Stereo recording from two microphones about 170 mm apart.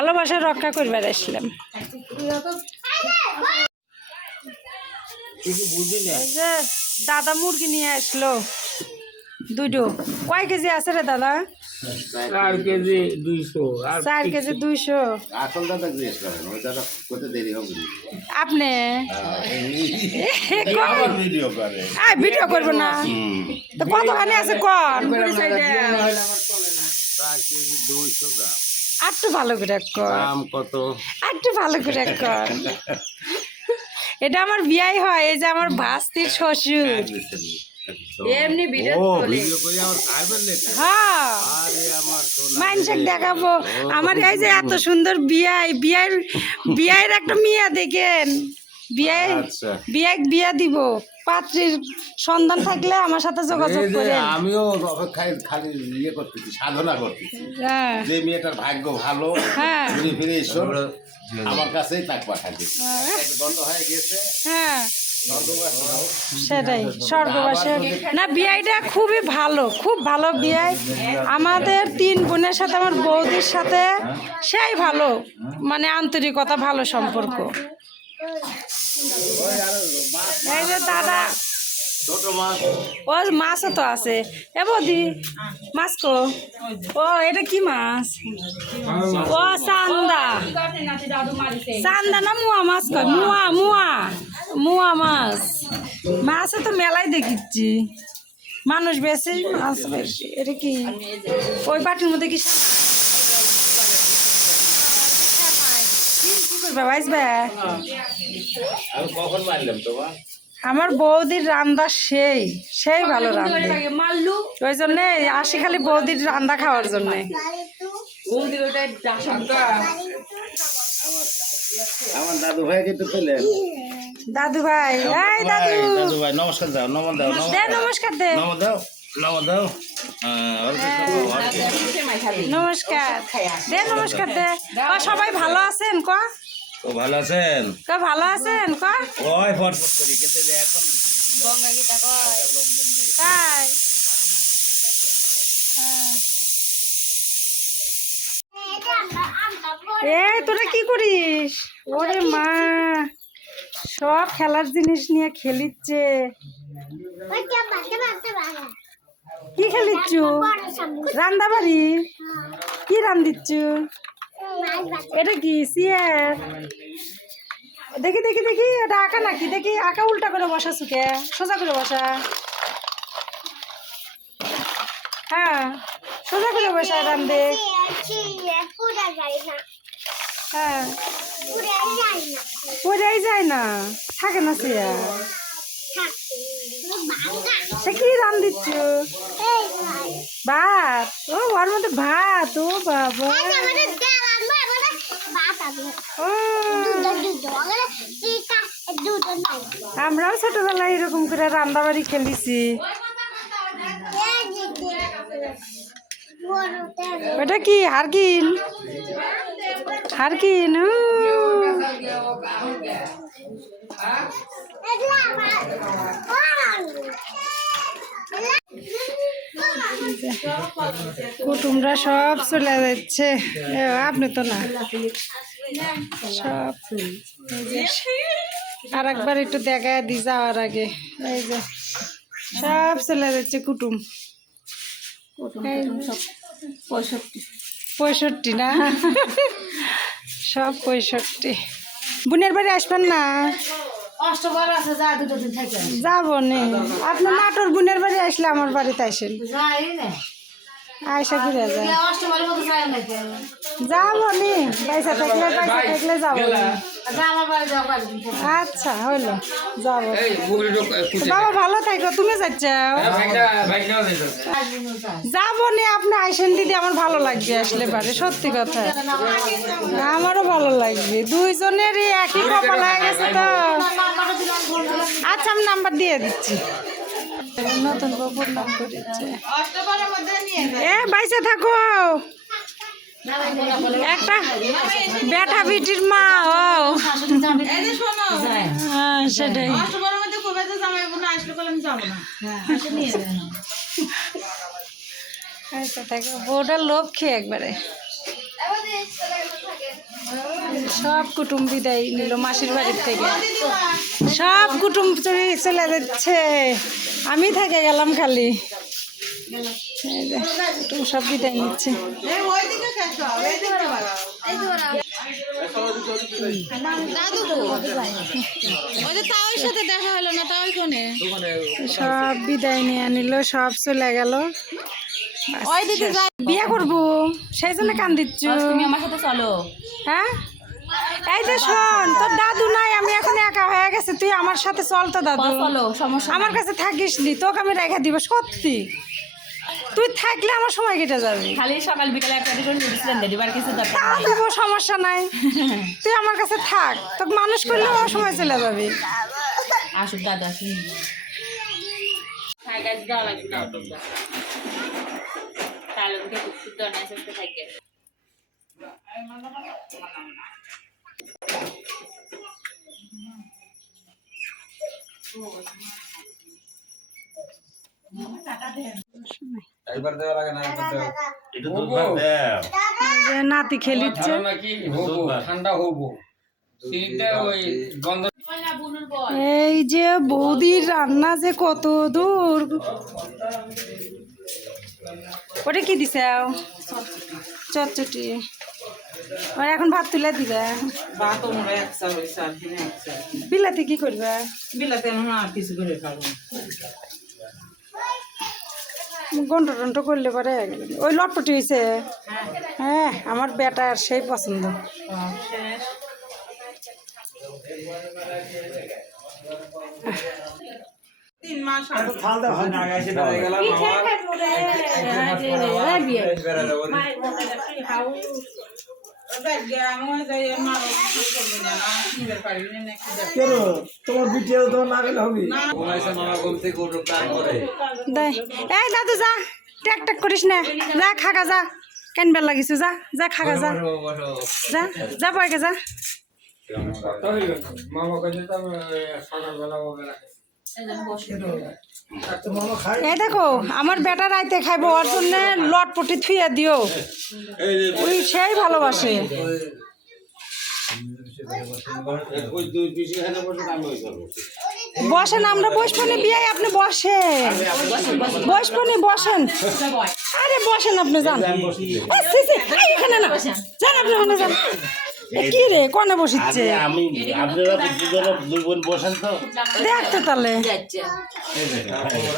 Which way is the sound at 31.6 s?
10° left (ahead or behind).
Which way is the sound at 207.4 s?
15° left (ahead or behind).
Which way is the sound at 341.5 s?
40° left (ahead or behind).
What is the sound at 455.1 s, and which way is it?
Speech, 20° left (ahead or behind).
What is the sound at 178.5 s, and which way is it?
A child's voice, 40° right (ahead or behind).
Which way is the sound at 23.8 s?
25° left (ahead or behind).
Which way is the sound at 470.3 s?
20° left (ahead or behind).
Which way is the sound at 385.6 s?
5° left (ahead or behind).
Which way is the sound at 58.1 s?
25° left (ahead or behind).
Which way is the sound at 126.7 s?
75° left (ahead or behind).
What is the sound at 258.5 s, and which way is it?
A child's voice, 5° left (ahead or behind).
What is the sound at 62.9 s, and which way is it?
Speech, 5° right (ahead or behind).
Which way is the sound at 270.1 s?
25° left (ahead or behind).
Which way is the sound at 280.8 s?
5° left (ahead or behind).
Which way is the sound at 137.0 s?
65° left (ahead or behind).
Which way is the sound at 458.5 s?
25° left (ahead or behind).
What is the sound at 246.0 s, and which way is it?
Speech, 10° left (ahead or behind).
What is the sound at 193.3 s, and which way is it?
Children playing, 90° left.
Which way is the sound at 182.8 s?
15° left (ahead or behind).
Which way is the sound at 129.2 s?
60° left (ahead or behind).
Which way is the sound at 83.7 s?
10° left (ahead or behind).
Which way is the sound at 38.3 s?
45° right (ahead or behind).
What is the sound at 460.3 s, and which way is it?
Speech, 20° left (ahead or behind).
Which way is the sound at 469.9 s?
Centre (ahead or behind).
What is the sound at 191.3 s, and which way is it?
Snake, 10° left (ahead or behind).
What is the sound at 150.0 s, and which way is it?
A woman's voice, 10° left (ahead or behind).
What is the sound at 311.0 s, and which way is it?
A woman's voice, 5° left (ahead or behind).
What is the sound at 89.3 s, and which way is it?
Speech, 10° right (ahead or behind).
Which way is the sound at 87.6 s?
5° right (ahead or behind).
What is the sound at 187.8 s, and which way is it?
A child's voice, 15° left (ahead or behind).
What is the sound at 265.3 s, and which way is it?
Speech, 10° left (ahead or behind).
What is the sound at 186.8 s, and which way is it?
Speech, 35° left (ahead or behind).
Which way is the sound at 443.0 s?
15° left (ahead or behind).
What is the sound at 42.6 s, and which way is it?
Speech, 15° left (ahead or behind).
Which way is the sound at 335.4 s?
35° left (ahead or behind).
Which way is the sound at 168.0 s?
15° left (ahead or behind).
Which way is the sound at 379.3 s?
20° left (ahead or behind).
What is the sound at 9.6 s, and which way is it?
Speech, 10° left (ahead or behind).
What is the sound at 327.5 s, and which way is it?
Speech, 10° left (ahead or behind).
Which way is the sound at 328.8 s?
35° left (ahead or behind).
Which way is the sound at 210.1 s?
5° left (ahead or behind).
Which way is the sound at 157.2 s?
40° left (ahead or behind).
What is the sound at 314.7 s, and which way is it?
Speech, 45° left (ahead or behind).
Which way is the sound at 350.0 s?
35° left (ahead or behind).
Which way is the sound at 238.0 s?
25° left (ahead or behind).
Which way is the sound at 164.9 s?
25° left (ahead or behind).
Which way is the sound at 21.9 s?
20° left (ahead or behind).